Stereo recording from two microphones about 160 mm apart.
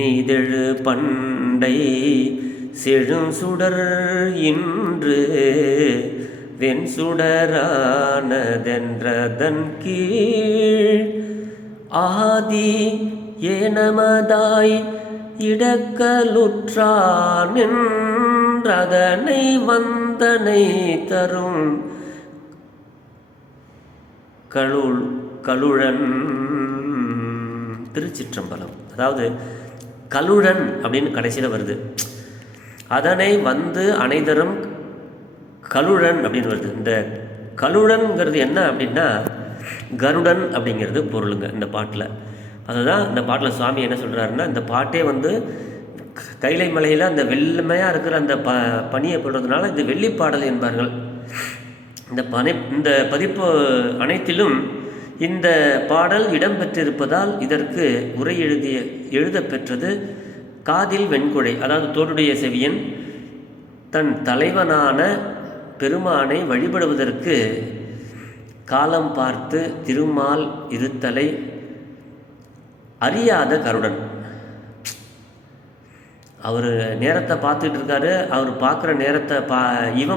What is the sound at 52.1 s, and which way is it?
A man's voice, 15° left (ahead or behind).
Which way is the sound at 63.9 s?
15° left (ahead or behind).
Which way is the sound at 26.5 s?
10° left (ahead or behind).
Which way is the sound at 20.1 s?
10° left (ahead or behind).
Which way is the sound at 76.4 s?
10° left (ahead or behind).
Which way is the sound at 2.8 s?
10° left (ahead or behind).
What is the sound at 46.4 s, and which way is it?
A man's voice, 15° left (ahead or behind).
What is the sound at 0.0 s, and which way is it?
Music, 10° left (ahead or behind).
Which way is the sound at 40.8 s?
10° left (ahead or behind).